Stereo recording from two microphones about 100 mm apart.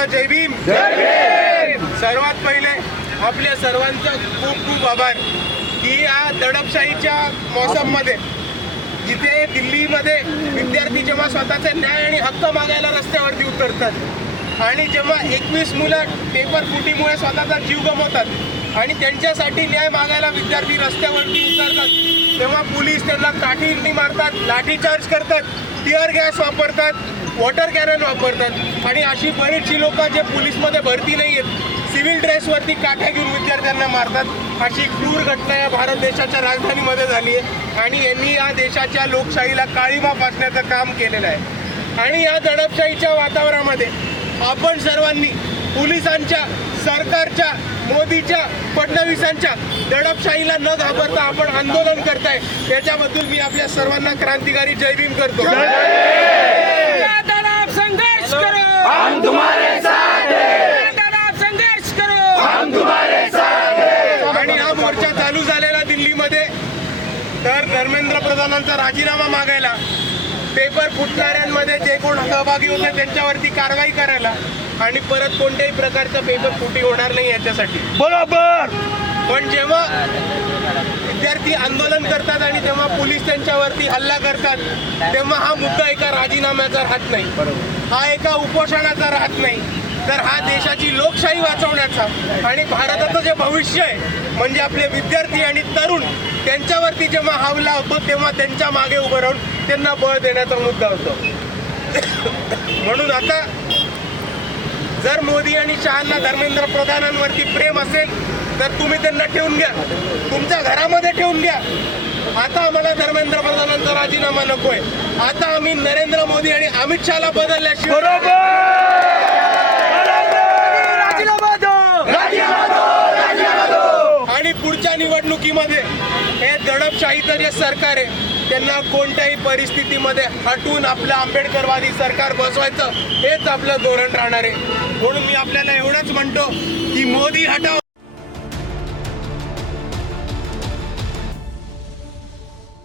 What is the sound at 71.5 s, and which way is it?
Speech, 30° right (ahead or behind).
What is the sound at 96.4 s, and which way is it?
Speech, 35° right (ahead or behind).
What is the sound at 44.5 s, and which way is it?
Speech, 40° right (ahead or behind).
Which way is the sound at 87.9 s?
40° right (ahead or behind).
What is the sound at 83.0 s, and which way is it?
Speech, 40° right (ahead or behind).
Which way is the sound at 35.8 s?
35° right (ahead or behind).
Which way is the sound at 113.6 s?
35° right (ahead or behind).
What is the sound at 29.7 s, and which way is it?
Speech, 40° right (ahead or behind).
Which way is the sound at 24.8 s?
25° right (ahead or behind).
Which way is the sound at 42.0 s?
35° right (ahead or behind).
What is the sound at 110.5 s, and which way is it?
Speech, 35° right (ahead or behind).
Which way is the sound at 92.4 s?
30° right (ahead or behind).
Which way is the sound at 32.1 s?
50° right (ahead or behind).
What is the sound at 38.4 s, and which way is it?
Speech, 40° right (ahead or behind).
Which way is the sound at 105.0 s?
35° right (ahead or behind).